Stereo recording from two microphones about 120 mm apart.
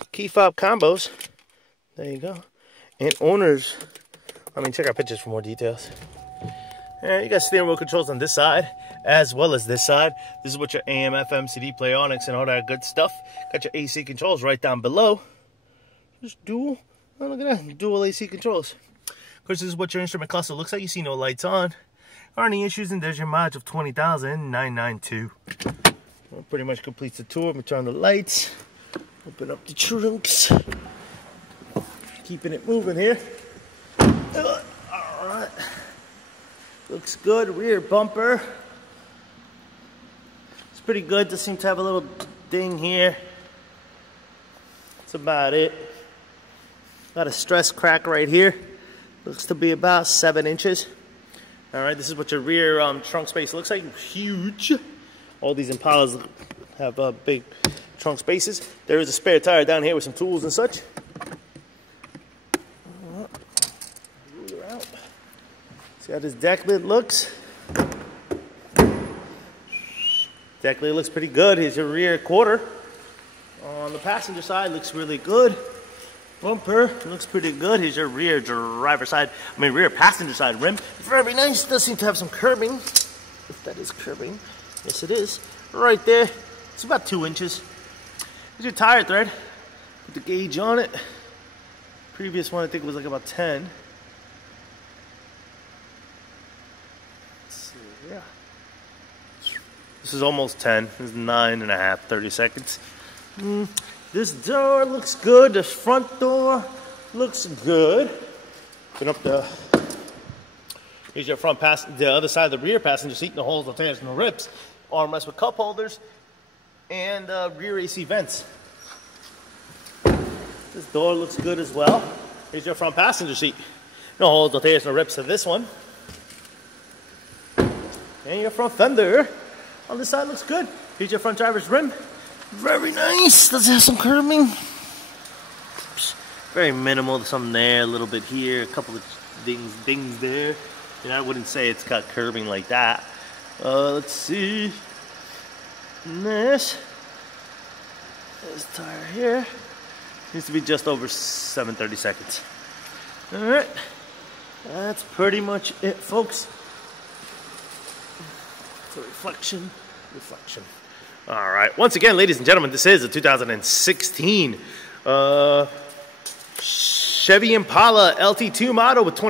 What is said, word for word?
key fob combos. There you go. And owners. I mean, check out pictures for more details. And you got steering wheel controls on this side as well as this side. This is what your A M, F M, C D, Playonics, and all that good stuff. Got your A C controls right down below. Just dual. Oh, look at that. Dual A C controls. Of course, this is what your instrument cluster looks like. You see no lights on. Aren't any issues, and there's your mileage of twenty thousand nine hundred ninety-two. Well, pretty much completes the tour. Let me turn on the lights. Open up the trunks. Keeping it moving here. Uh, all right. Looks good. Rear bumper. It's pretty good. Just seems to have a little ding here. That's about it. Got a stress crack right here. Looks to be about seven inches. All right, this is what your rear um, trunk space looks like. Huge. All these Impalas have uh, big trunk spaces. There is a spare tire down here with some tools and such. Out. See how this deck lid looks? Deck lid looks pretty good. Here's your rear quarter. On the passenger side, looks really good. Bumper looks pretty good. Here's your rear driver side, I mean rear passenger side rim. Very nice. Does seem to have some curbing. If that is curbing. Yes, it is. Right there. It's about two inches. Here's your tire thread. Put the gauge on it. Previous one I think was like about ten. Let's see. Yeah. This is almost ten. This is nine and a half, thirty seconds. Mm. This door looks good. The front door looks good. Open up the. Here's your front pass. The other side of the rear passenger seat. No holes, no tears, no rips. Armrest with cup holders and uh, rear A C vents. This door looks good as well. Here's your front passenger seat. No holes, no tears, no rips to this one. And your front fender on this side looks good. Here's your front driver's rim. Very nice. Does it have some curving? Very minimal. There's something there, a little bit here, a couple of things, dings there. You know, I wouldn't say it's got curving like that. Uh, let's see. This. This tire here needs to be just over seven thirty seconds. All right. That's pretty much it, folks. It's a reflection. Reflection. All right. Once again, ladies and gentlemen, this is a two thousand sixteen uh, Chevy Impala L T two model with twenty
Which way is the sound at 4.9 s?
5° right (ahead or behind).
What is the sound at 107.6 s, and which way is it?
Speech, 35° left (ahead or behind).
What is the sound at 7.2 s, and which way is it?
Speech, 45° left (ahead or behind).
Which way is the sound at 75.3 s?
35° left (ahead or behind).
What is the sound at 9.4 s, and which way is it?
Speech, 35° left (ahead or behind).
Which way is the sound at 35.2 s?
45° left (ahead or behind).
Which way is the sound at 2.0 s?
10° left (ahead or behind).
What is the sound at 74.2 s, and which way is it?
Speech, 10° left (ahead or behind).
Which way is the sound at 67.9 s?
90° right.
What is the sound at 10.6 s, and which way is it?
Speech, 90° left.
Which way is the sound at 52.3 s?
25° left (ahead or behind).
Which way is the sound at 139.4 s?
45° left (ahead or behind).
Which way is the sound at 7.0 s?
35° left (ahead or behind).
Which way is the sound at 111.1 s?
50° left (ahead or behind).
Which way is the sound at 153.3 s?
10° left (ahead or behind).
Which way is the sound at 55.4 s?
90° left.